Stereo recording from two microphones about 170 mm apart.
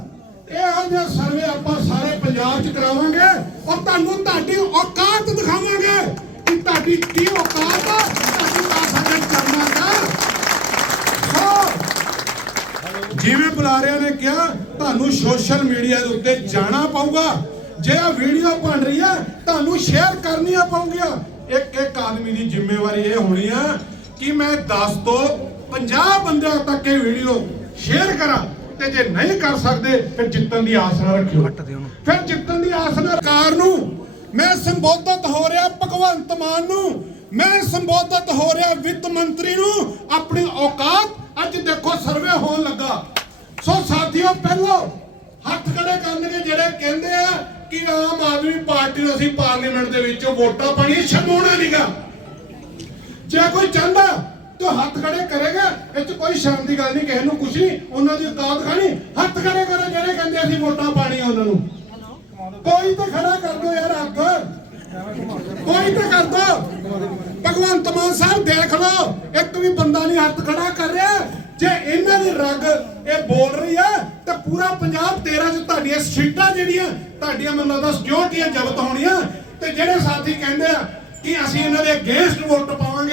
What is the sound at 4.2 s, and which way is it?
Speech, 70° right (ahead or behind).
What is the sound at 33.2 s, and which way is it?
Speech, 75° right (ahead or behind).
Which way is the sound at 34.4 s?
65° right (ahead or behind).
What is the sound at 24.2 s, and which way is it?
A woman's voice, 35° right (ahead or behind).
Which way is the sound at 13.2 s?
35° right (ahead or behind).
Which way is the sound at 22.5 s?
40° right (ahead or behind).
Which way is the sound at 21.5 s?
40° right (ahead or behind).